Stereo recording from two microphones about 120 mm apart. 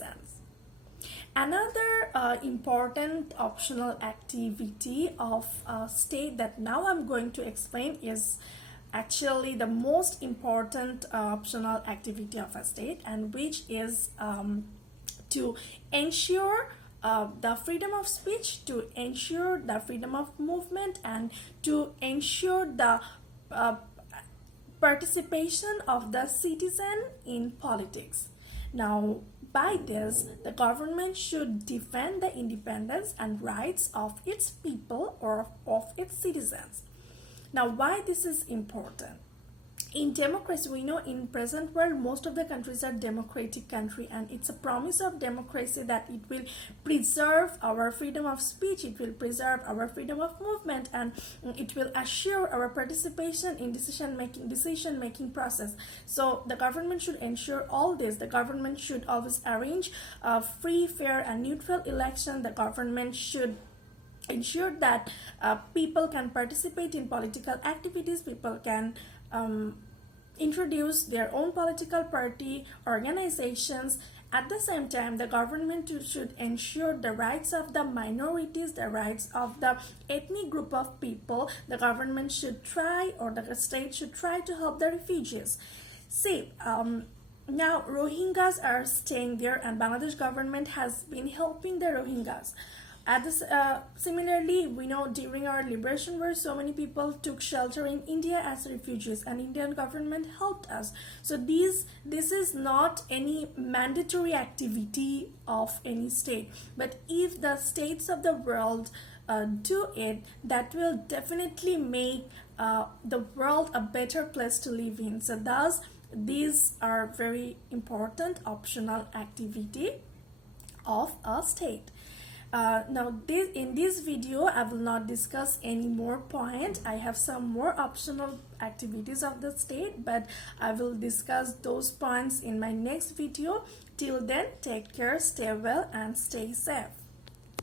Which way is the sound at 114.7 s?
45° left (ahead or behind).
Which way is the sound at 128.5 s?
40° left (ahead or behind).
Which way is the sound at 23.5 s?
45° left (ahead or behind).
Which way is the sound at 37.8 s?
40° left (ahead or behind).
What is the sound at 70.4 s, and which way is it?
A woman's voice, 40° left (ahead or behind).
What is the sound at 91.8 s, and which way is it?
A woman's voice, 40° left (ahead or behind).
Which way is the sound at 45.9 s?
40° left (ahead or behind).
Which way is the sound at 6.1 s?
40° left (ahead or behind).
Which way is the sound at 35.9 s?
40° left (ahead or behind).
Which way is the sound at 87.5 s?
40° left (ahead or behind).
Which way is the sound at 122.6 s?
45° left (ahead or behind).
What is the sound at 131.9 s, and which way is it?
Speech, 30° left (ahead or behind).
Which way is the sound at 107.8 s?
45° left (ahead or behind).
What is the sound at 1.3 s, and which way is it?
A woman's voice, 40° left (ahead or behind).